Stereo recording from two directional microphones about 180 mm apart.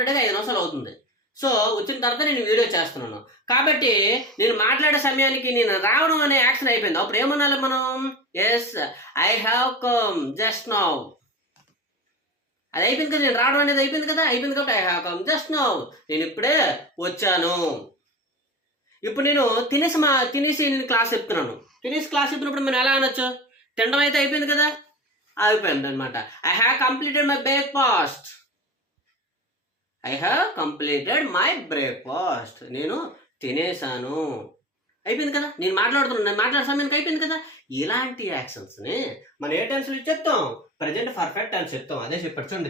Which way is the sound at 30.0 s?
15° left (ahead or behind).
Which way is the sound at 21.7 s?
Centre (ahead or behind).